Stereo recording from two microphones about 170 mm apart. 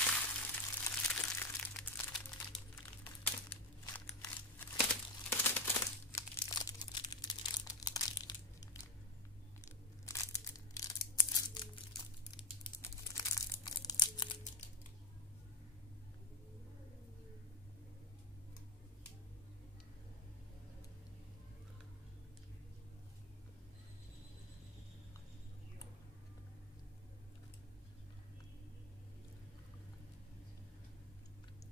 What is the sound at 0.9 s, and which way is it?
Crumpling, 10° left (ahead or behind).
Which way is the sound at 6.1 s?
20° left (ahead or behind).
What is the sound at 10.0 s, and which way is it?
Crumpling, 20° left (ahead or behind).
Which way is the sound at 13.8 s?
25° left (ahead or behind).